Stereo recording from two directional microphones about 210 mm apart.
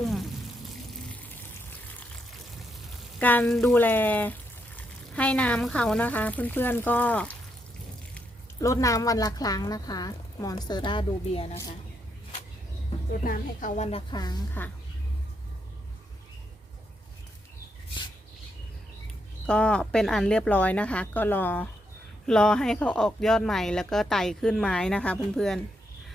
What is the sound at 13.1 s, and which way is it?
A woman's voice, 40° left (ahead or behind).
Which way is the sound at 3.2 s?
10° left (ahead or behind).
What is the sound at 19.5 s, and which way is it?
Speech, 5° left (ahead or behind).